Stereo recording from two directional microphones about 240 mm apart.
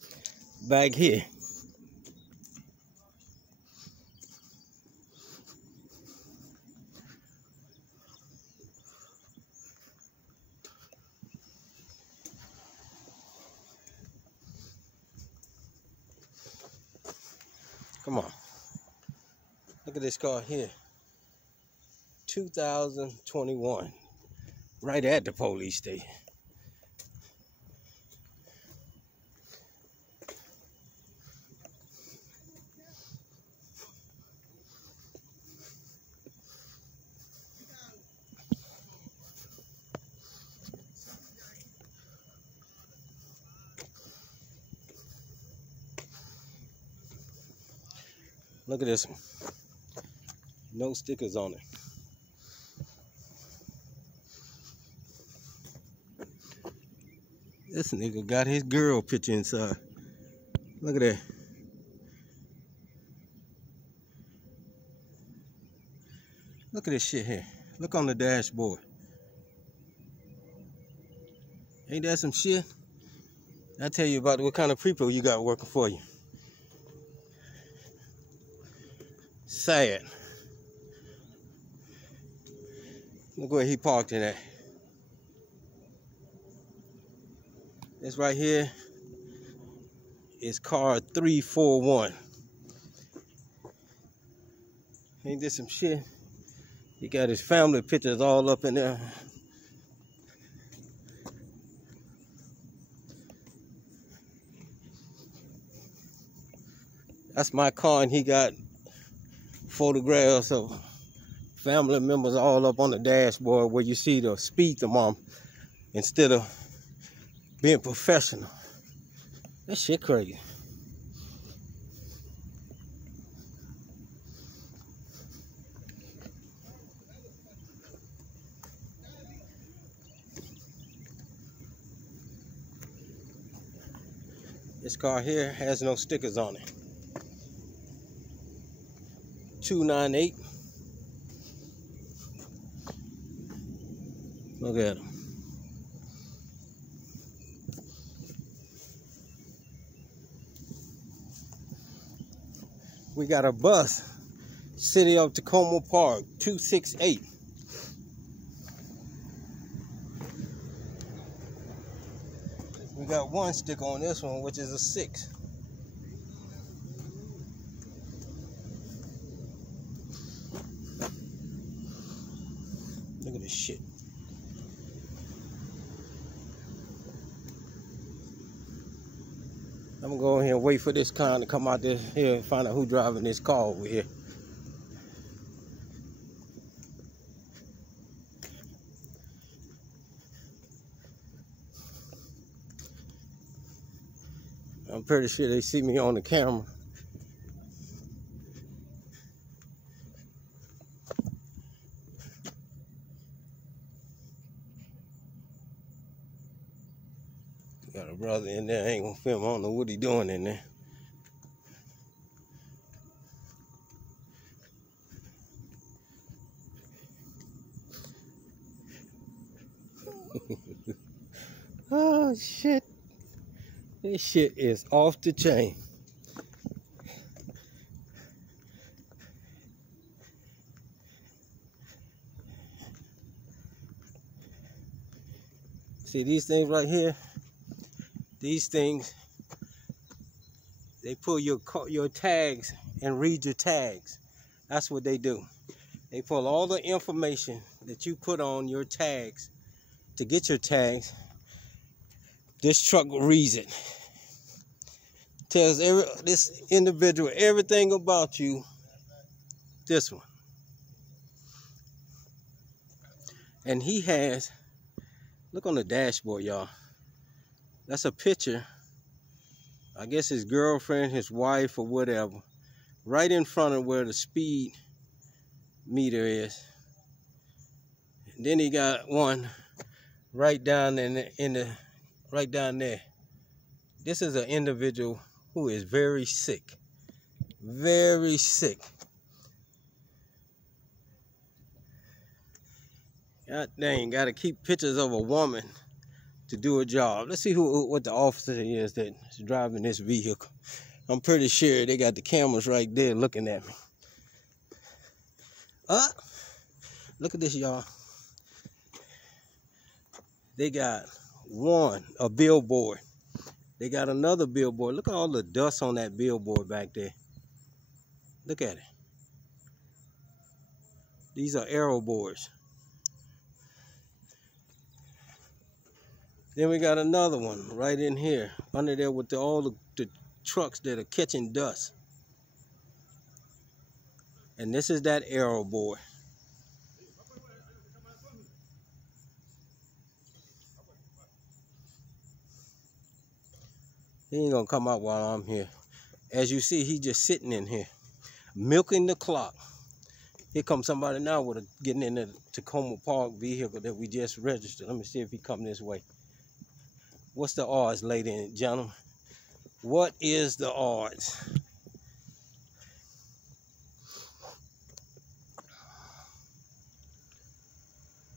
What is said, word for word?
bag here. Come on. Look at this car here. two thousand twenty-one. Right at the police station. Look at this one. No stickers on it. This nigga got his girl picture inside. Look at that. Look at this shit here. Look on the dashboard. Ain't that some shit? I'll tell you about what kind of people you got working for you. Sad. Look where he parked in at. This right here is car three four one. Ain't this some shit? He got his family pictures all up in there. That's my car, and he got photographs of family members all up on the dashboard where you see the speed thermometer instead of being professional. That shit crazy. This car here has no stickers on it. two ninety-eight. Look at him. We got a bus, City of Tacoma Park, two six eight. We got one sticker on this one, which is a six. Look at this shit. I'm gonna go in here and wait for this car to come out there here and find out who driving this car over here. I'm pretty sure they see me on the camera. Got a brother in there, I ain't gonna film, I don't know what he doing in there. Oh shit. This shit is off the chain. See these things right here? These things, they pull your your tags and read your tags. That's what they do. They pull all the information that you put on your tags to get your tags. This truck reads it. Tells every this individual everything about you. This one. And he has, look on the dashboard, y'all. That's a picture. I guess his girlfriend, his wife, or whatever. Right in front of where the speed meter is. And then he got one right down in the, in the right down there. This is an individual who is very sick. Very sick. God dang, gotta keep pictures of a woman to do a job. Let's see who what the officer is that's driving this vehicle. I'm pretty sure they got the cameras right there looking at me. Uh, look at this, y'all. They got one, a billboard. They got another billboard. Look at all the dust on that billboard back there. Look at it. These are arrow boards. Then we got another one right in here, under there with the, all the, the trucks that are catching dust. And this is that arrow board. He ain't gonna come out while I'm here. As you see, he just sitting in here, milking the clock. Here comes somebody now with a, getting in the Tacoma Park vehicle that we just registered. Let me see if he come this way. What's the odds, ladies and gentlemen? What is the odds?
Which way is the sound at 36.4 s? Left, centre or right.
Centre.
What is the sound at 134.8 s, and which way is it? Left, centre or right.
Speech, centre.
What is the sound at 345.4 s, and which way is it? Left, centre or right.
Speech, centre.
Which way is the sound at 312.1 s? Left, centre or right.
Centre.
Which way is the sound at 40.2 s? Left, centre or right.
Centre.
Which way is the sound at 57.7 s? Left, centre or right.
Centre.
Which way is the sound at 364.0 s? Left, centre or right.
Centre.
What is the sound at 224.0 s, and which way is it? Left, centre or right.
Speech, right.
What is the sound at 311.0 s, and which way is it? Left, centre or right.
Speech, centre.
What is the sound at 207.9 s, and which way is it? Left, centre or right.
Speech, centre.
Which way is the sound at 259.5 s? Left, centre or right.
Centre.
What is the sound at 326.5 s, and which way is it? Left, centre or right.
A man's voice, centre.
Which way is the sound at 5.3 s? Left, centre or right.
Centre.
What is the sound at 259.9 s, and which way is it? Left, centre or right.
Speech, centre.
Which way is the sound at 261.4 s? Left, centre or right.
Centre.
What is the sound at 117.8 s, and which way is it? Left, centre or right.
Speech, centre.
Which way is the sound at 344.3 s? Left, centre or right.
Centre.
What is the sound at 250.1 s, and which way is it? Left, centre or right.
Speech, centre.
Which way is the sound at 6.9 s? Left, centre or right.
Centre.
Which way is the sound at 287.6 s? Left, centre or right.
Centre.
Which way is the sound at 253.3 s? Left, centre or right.
Left.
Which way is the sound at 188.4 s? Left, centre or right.
Centre.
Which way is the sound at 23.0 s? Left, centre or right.
Centre.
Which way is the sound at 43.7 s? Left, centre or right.
Centre.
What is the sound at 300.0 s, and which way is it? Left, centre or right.
Speech, left.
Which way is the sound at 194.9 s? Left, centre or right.
Centre.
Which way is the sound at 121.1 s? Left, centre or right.
Right.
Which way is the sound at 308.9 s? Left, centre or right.
Centre.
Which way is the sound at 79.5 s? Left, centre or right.
Centre.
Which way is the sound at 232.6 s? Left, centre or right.
Centre.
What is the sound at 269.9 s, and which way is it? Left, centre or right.
Speech, centre.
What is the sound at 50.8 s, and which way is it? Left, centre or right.
Speech, centre.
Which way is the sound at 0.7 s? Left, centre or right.
Right.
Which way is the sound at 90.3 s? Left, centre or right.
Centre.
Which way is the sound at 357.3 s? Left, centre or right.
Centre.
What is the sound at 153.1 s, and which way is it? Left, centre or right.
Speech, centre.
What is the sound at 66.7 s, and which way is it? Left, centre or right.
Speech, centre.